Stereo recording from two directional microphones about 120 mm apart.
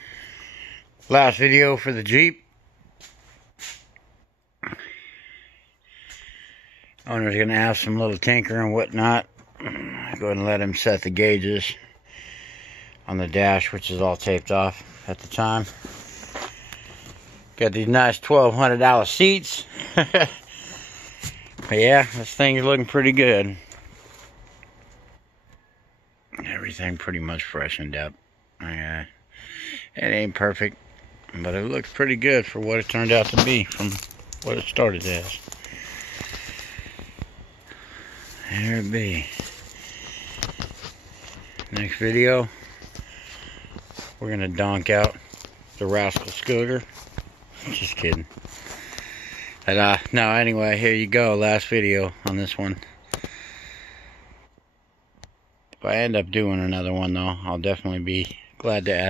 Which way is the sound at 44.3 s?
Centre (ahead or behind).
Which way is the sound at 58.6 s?
10° left (ahead or behind).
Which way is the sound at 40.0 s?
20° left (ahead or behind).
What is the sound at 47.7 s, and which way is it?
Speech, 20° left (ahead or behind).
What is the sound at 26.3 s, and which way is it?
Speech, 5° left (ahead or behind).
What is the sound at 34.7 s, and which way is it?
Speech, 45° left (ahead or behind).